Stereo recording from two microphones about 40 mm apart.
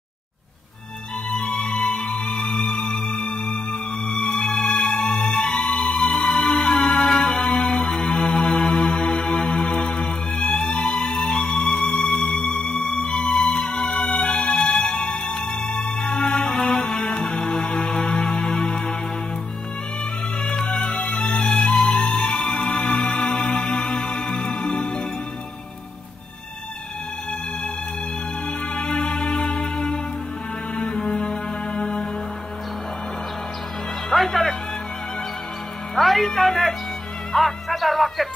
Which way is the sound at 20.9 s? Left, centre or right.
Left.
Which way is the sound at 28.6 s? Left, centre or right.
Left.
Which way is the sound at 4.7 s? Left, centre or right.
Left.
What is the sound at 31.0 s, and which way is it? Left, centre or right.
Music, left.